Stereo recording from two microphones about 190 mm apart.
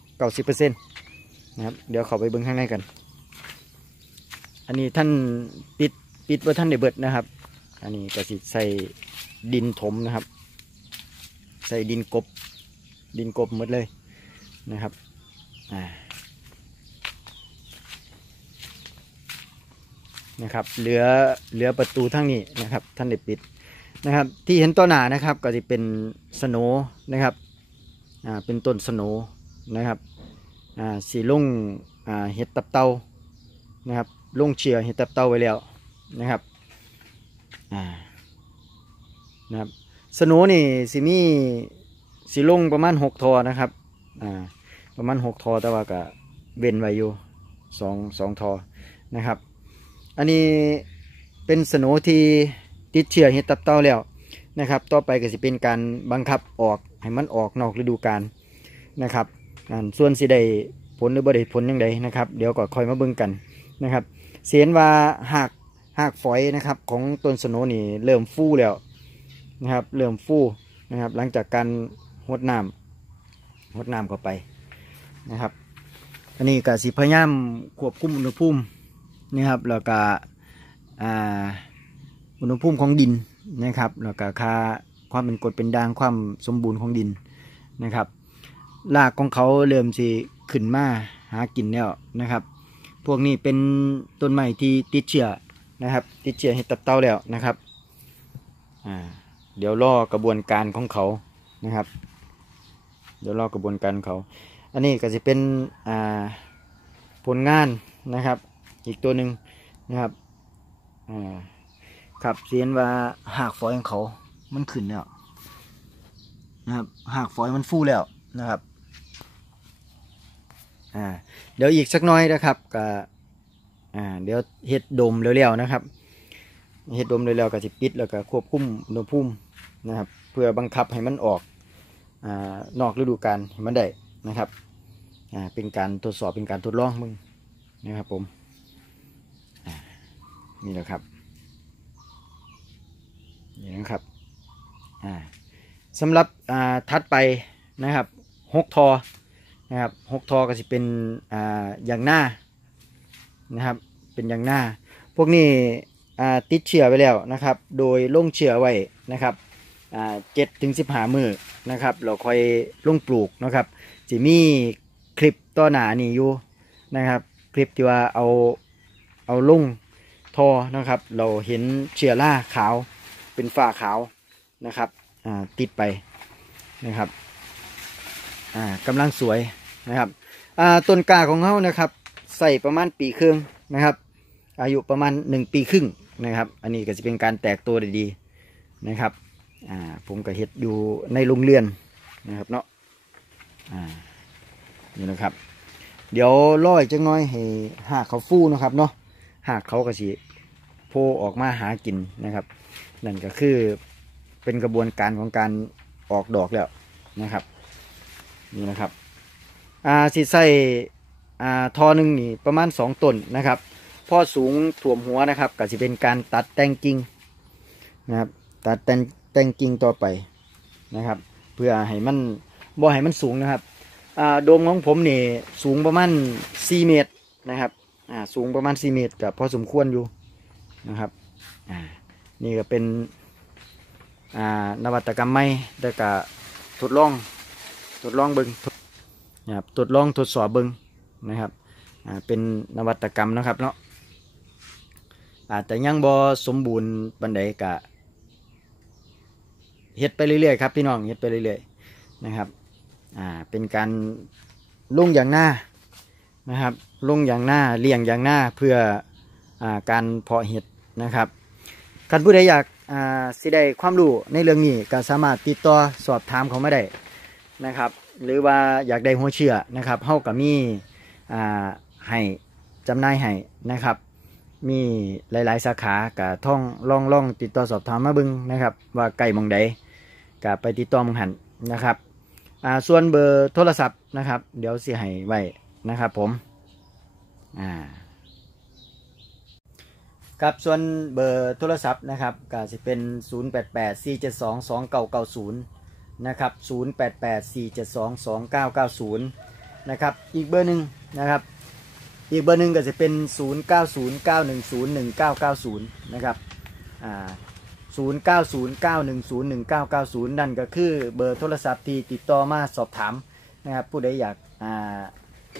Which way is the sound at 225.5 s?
5° right (ahead or behind).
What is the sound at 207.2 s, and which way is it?
Speech, 5° right (ahead or behind).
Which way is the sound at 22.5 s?
5° right (ahead or behind).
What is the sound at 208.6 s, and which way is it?
Speech, 5° right (ahead or behind).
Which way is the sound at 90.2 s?
Centre (ahead or behind).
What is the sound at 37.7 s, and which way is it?
Speech, 5° right (ahead or behind).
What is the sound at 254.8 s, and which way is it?
Speech, 25° right (ahead or behind).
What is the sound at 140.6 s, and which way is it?
Speech, centre (ahead or behind).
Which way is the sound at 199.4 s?
10° right (ahead or behind).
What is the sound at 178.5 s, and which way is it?
Speech, centre (ahead or behind).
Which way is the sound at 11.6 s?
10° right (ahead or behind).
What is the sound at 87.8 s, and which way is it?
Speech, 5° right (ahead or behind).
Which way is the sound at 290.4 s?
10° right (ahead or behind).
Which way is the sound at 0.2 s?
5° right (ahead or behind).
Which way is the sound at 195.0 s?
Centre (ahead or behind).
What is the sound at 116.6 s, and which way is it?
Speech, 5° left (ahead or behind).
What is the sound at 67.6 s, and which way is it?
Speech, 10° right (ahead or behind).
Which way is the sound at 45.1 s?
10° right (ahead or behind).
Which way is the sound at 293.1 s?
10° right (ahead or behind).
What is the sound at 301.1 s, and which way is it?
Speech, 10° right (ahead or behind).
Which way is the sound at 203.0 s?
10° right (ahead or behind).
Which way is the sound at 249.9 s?
Centre (ahead or behind).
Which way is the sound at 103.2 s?
Centre (ahead or behind).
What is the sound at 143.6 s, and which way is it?
Speech, 5° right (ahead or behind).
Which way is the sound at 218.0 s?
15° right (ahead or behind).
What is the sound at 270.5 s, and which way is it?
Speech, 5° right (ahead or behind).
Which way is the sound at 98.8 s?
5° right (ahead or behind).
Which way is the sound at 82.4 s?
15° right (ahead or behind).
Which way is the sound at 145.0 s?
5° right (ahead or behind).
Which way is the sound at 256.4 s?
5° right (ahead or behind).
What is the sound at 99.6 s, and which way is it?
Speech, 5° right (ahead or behind).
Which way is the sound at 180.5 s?
5° right (ahead or behind).